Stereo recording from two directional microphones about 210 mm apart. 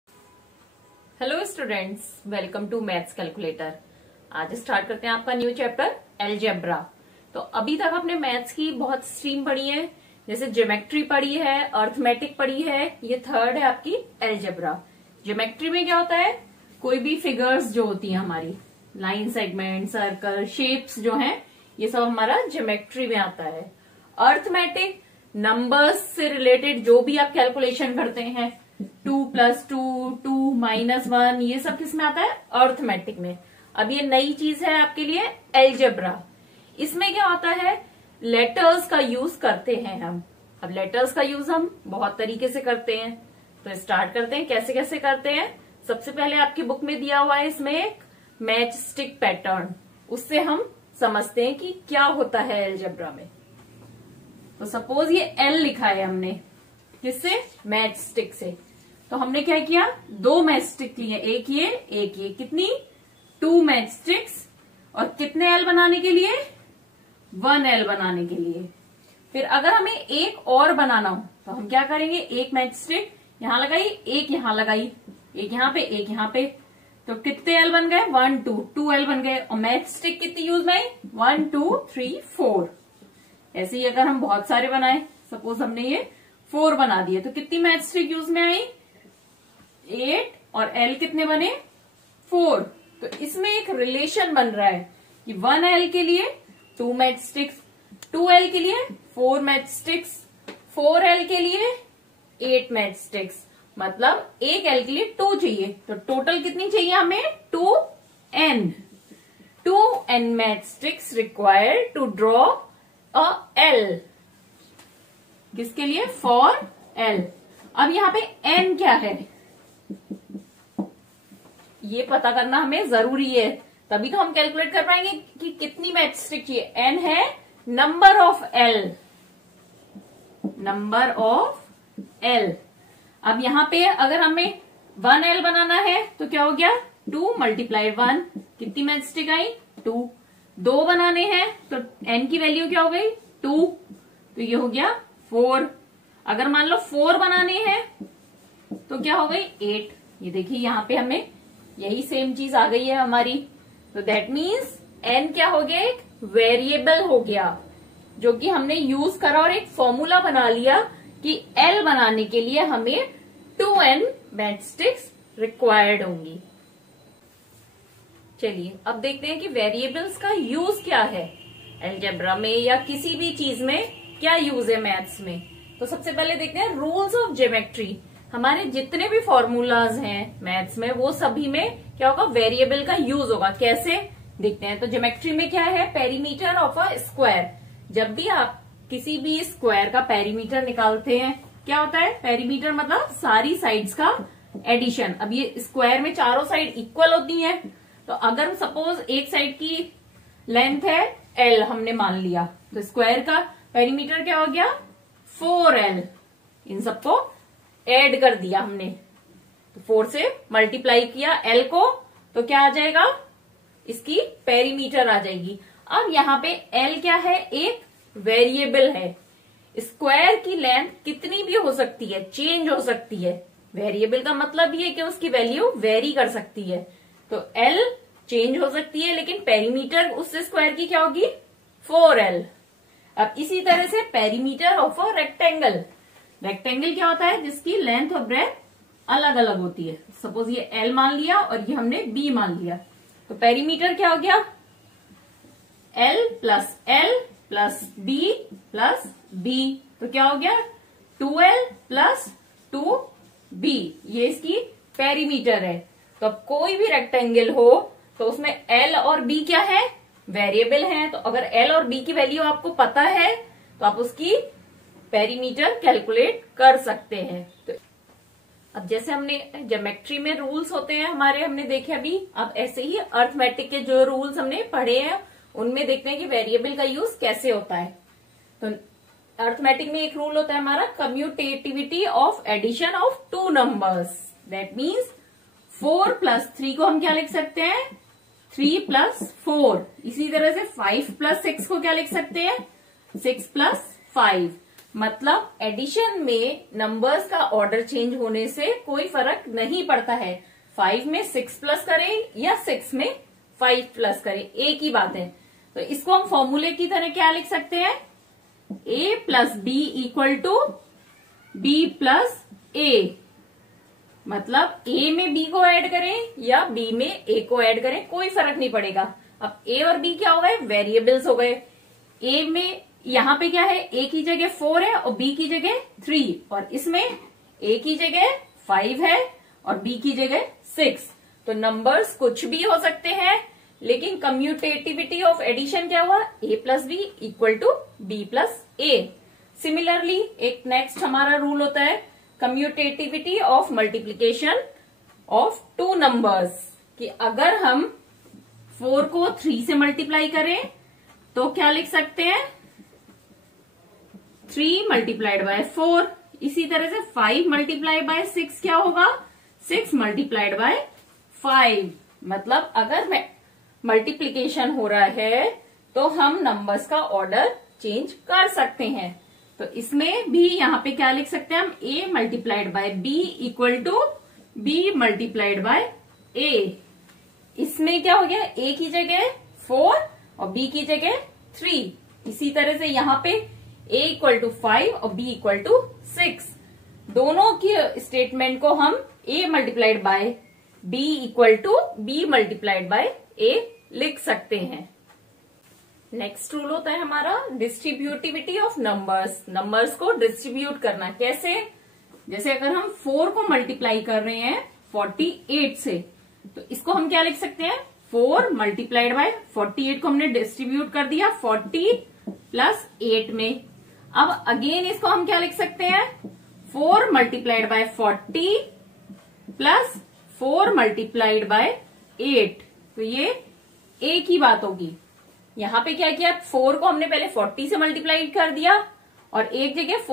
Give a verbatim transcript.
Hello students, welcome to maths calculator. आज start करते हैं आपका न्यू चैप्टर अलजेब्रा। तो अभी तक आपने मैथ्स की बहुत स्ट्रीम पढ़ी है, जैसे ज्योमेट्री पढ़ी है, अर्थमेटिक पढ़ी है, ये थर्ड है आपकी अलजेब्रा। ज्योमेट्री में क्या होता है, कोई भी फिगर्स जो होती है हमारी, लाइन, सेगमेंट, सर्कल, शेप्स जो हैं, ये सब हमारा ज्योमेट्री में आता है। अर्थमेटिक नंबर्स से रिलेटेड जो भी आप कैलकुलेशन करते हैं, two plus two, to minus one, ये सब किस में आता है, अर्थमेटिक में। अब ये नई चीज है आपके लिए अलजेब्रा। इसमें क्या होता है, लेटर्स का यूज करते हैं हम। अब लेटर्स का यूज हम बहुत तरीके से करते हैं, तो स्टार्ट करते हैं कैसे कैसे करते हैं। सबसे पहले आपकी बुक में दिया हुआ है इसमें एक मैच स्टिक पैटर्न, उससे हम समझते हैं कि क्या होता है अलजेब्रा में। तो सपोज ये एल लिखा है हमने, किससे, मैच स्टिक से। तो हमने क्या किया, दो मैच स्टिक लिए, एक ये एक ये, कितनी, टू मैच स्टिक्स। और कितने एल बनाने के लिए, वन एल बनाने के लिए। फिर अगर हमें एक और बनाना हो तो हम क्या करेंगे, एक मैच स्टिक यहां लगाई, एक यहां लगाई, एक यहां पे, एक यहां पे, तो कितने एल बन गए, वन टू, टू एल बन गए। और मैच स्टिक कितनी यूज में आई, वन टू थ्री फोर। ऐसे ही अगर हम बहुत सारे बनाए, सपोज हमने ये फोर बना दिए, तो कितनी मैच स्टिक यूज में आई, एट, और एल कितने बने, फोर। तो इसमें एक रिलेशन बन रहा है कि वन एल के लिए to match sticks, to L के लिए four match sticks, four L के लिए एट मैच स्टिक्स। मतलब एक एल के लिए टू चाहिए, तो टोटल कितनी चाहिए हमें, to N. To N match sticks required to draw a L, किसके लिए, फॉर एल। अब यहां पे एन क्या है, ये पता करना हमें जरूरी है, तभी तो हम कैलकुलेट कर पाएंगे कि कितनी मैच स्टिक चाहिए। एन है number of L, number of L. अब यहां पे अगर हमें वन एल बनाना है तो क्या हो गया, टू मल्टीप्लाई वन, कितनी मैच स्टिक आई, टू। दो बनाने हैं तो एन की वैल्यू क्या हो गई, टू, तो ये हो गया फोर। अगर मान लो फोर बनाने हैं तो क्या हो गई, एट। ये देखिए यहां पे हमें यही सेम चीज आ गई है हमारी। तो दैट मीन्स एन क्या हो गया, एक वेरिएबल हो गया जो कि हमने यूज करा और एक फॉर्मूला बना लिया कि एल बनाने के लिए हमें to N match sticks required होंगी। चलिए अब देखते हैं कि वेरिएबल्स का यूज क्या है अलजेब्रा में, या किसी भी चीज में क्या यूज है मैथ्स में। तो सबसे पहले देखते हैं रूल्स ऑफ ज्योमेट्री। हमारे जितने भी फॉर्मूलाज हैं मैथ्स में, वो सभी में क्या होगा, वेरिएबल का यूज होगा। कैसे देखते हैं। तो ज्योमेट्री में क्या है, पेरीमीटर ऑफ अ स्क्वायर। जब भी आप किसी भी स्क्वायर का पेरीमीटर निकालते हैं, क्या होता है, पेरीमीटर मतलब सारी साइड्स का एडिशन। अब ये स्क्वायर में चारों साइड इक्वल होती हैं, तो अगर सपोज एक साइड की लेंथ है एल हमने मान लिया, तो स्क्वायर का पेरीमीटर क्या हो गया, फोर एल। इन सबको ऐड कर दिया हमने, तो फोर से मल्टीप्लाई किया एल को, तो क्या आ जाएगा, इसकी पेरीमीटर आ जाएगी। अब यहाँ पे एल क्या है, एक वेरिएबल है। स्क्वायर की लेंथ कितनी भी हो सकती है, चेंज हो सकती है। वेरिएबल का मतलब ये है कि उसकी वैल्यू वेरी कर सकती है। तो एल चेंज हो सकती है, लेकिन पेरीमीटर उस स्क्वायर की क्या होगी, फोर एल। अब इसी तरह से perimeter of a rectangle, rectangle क्या होता है, जिसकी लेंथ और ब्रेथ अलग अलग होती है। सपोज ये एल मान लिया और ये हमने बी मान लिया, तो पेरीमीटर क्या हो गया, L plus L plus B plus B, तो क्या हो गया to L plus to be, ये इसकी पेरीमीटर है। तो अब कोई भी रेक्टेंगल हो तो उसमें एल और बी क्या है, वेरिएबल है। तो अगर एल और बी की वैल्यू आपको पता है तो आप उसकी पेरीमीटर कैलकुलेट कर सकते हैं। तो अब जैसे हमने ज्योमेट्री में रूल्स होते हैं हमारे, हमने देखे अभी, अब ऐसे ही अर्थमेटिक के जो रूल्स हमने पढ़े हैं उनमें देखते हैं कि वेरिएबल का यूज कैसे होता है। तो अर्थमेटिक में एक रूल होता है हमारा, commutativity of addition of two numbers. That means four plus three को हम क्या लिख सकते हैं, थ्री प्लस फोर। इसी तरह से फाइव प्लस सिक्स को क्या लिख सकते हैं, सिक्स प्लस फाइव। मतलब एडिशन में नंबर्स का ऑर्डर चेंज होने से कोई फर्क नहीं पड़ता है, फाइव में सिक्स प्लस करें या सिक्स में फाइव प्लस करें, एक ही बात है। तो इसको हम फॉर्मूले की तरह क्या लिख सकते हैं, a plus B equal to be plus ए। मतलब a में b को ऐड करें या b में a को ऐड करें, कोई फर्क नहीं पड़ेगा। अब a और b क्या हो गए, वेरिएबल्स हो गए। a में यहाँ पे क्या है, a की जगह फोर है और b की जगह थ्री, और इसमें a की जगह फाइव है और b की जगह सिक्स। तो नंबर्स कुछ भी हो सकते हैं, लेकिन कम्यूटेटिविटी ऑफ एडिशन क्या हुआ, a plus B equal to be plus A. Similarly एक नेक्स्ट हमारा रूल होता है commutativity of multiplication of two numbers, कि अगर हम फोर को थ्री से मल्टीप्लाई करें तो क्या लिख सकते हैं, थ्री मल्टीप्लाइड बाय फोर। इसी तरह से फाइव मल्टीप्लाइड बाय सिक्स क्या होगा, सिक्स मल्टीप्लाइड बाय फाइव। मतलब अगर मैं मल्टीप्लीकेशन हो रहा है तो हम नंबर्स का ऑर्डर चेंज कर सकते हैं। तो इसमें भी यहाँ पे क्या लिख सकते हैं हम, a multiplied by B equal to be multiplied by ए। इसमें क्या हो गया, a की जगह फोर और b की जगह थ्री। इसी तरह से यहाँ पे a इक्वल टू फाइव और b इक्वल टू सिक्स। दोनों की स्टेटमेंट को हम a multiplied by b equal to b multiplied by a लिख सकते हैं। नेक्स्ट रूल होता है हमारा डिस्ट्रीब्यूटिविटी ऑफ नंबर्स। नंबर्स को डिस्ट्रीब्यूट करना कैसे, जैसे अगर हम फोर को मल्टीप्लाई कर रहे हैं फोर्टी एट से, तो इसको हम क्या लिख सकते हैं, four multiplied by forty eight को हमने डिस्ट्रीब्यूट कर दिया फोर्टी प्लस एट में। अब अगेन इसको हम क्या लिख सकते हैं, four multiplied by forty plus four multiplied by eight. तो ये एक ही बात होगी। यहाँ पे क्या किया, फोर को हमने पहले फोर्टी से मल्टीप्लाई कर दिया और एक जगह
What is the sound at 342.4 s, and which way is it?
A woman's voice, 10° right (ahead or behind).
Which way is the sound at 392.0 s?
5° right (ahead or behind).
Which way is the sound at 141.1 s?
5° right (ahead or behind).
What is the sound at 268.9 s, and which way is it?
A woman's voice, 5° right (ahead or behind).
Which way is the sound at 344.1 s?
10° right (ahead or behind).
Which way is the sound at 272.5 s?
10° right (ahead or behind).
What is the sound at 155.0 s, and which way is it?
A woman's voice, 10° right (ahead or behind).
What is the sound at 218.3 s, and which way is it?
A woman's voice, 10° right (ahead or behind).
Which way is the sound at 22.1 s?
5° right (ahead or behind).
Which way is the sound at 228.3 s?
5° right (ahead or behind).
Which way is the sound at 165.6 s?
10° right (ahead or behind).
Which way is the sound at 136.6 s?
5° right (ahead or behind).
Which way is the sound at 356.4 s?
5° right (ahead or behind).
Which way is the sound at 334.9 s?
10° right (ahead or behind).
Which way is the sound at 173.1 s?
10° right (ahead or behind).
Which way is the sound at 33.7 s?
10° right (ahead or behind).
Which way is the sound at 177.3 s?
10° right (ahead or behind).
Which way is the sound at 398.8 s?
10° right (ahead or behind).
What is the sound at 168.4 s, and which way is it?
A woman's voice, 5° right (ahead or behind).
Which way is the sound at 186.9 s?
15° right (ahead or behind).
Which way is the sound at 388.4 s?
10° right (ahead or behind).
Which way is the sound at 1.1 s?
Centre (ahead or behind).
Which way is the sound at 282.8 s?
Centre (ahead or behind).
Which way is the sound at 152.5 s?
10° right (ahead or behind).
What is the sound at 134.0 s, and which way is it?
A woman's voice, 10° right (ahead or behind).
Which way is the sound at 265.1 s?
5° right (ahead or behind).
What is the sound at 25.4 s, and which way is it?
A woman's voice, 10° right (ahead or behind).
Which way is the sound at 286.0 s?
10° right (ahead or behind).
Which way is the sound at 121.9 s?
10° right (ahead or behind).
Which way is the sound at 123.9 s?
10° right (ahead or behind).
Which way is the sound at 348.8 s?
5° right (ahead or behind).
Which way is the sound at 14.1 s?
10° right (ahead or behind).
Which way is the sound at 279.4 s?
10° right (ahead or behind).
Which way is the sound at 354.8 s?
Centre (ahead or behind).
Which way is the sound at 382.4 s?
10° right (ahead or behind).